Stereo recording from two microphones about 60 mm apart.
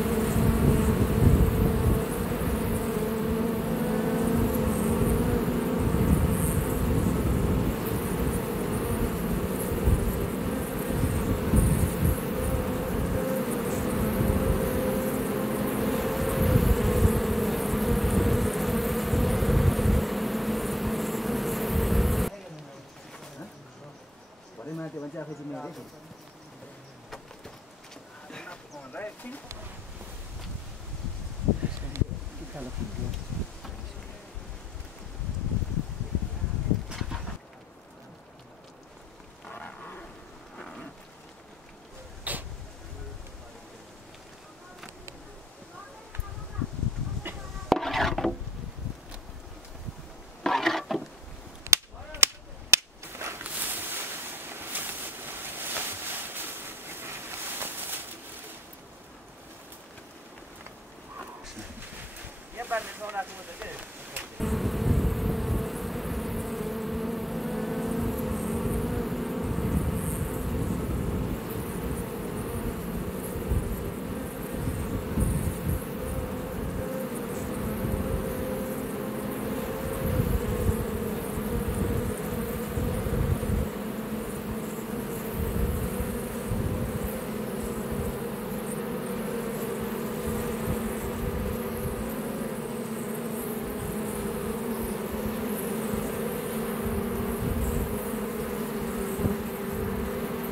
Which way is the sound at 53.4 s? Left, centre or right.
Right.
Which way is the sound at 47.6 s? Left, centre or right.
Centre.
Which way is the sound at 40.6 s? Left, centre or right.
Centre.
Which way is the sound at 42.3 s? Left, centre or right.
Right.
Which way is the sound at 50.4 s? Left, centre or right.
Centre.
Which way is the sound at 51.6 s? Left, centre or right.
Right.